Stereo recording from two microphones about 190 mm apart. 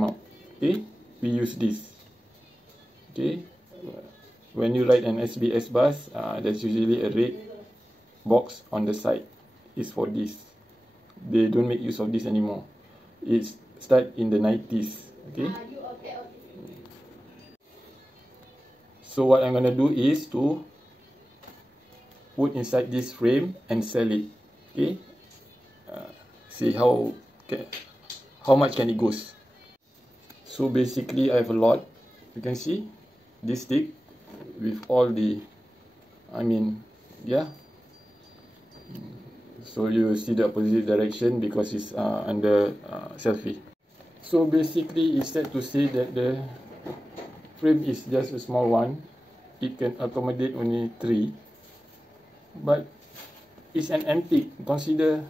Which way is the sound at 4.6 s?
5° right (ahead or behind).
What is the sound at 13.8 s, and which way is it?
Speech, centre (ahead or behind).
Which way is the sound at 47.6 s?
Centre (ahead or behind).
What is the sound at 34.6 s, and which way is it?
Speech, centre (ahead or behind).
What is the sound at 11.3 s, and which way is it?
Speech, centre (ahead or behind).